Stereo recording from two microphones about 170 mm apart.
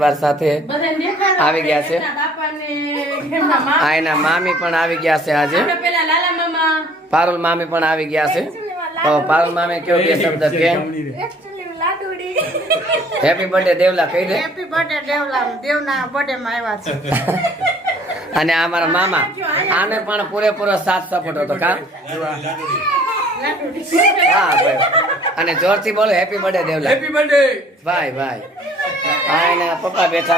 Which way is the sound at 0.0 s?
Centre (ahead or behind).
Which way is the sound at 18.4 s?
Centre (ahead or behind).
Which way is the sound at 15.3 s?
Centre (ahead or behind).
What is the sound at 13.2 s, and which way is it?
Speech, 5° right (ahead or behind).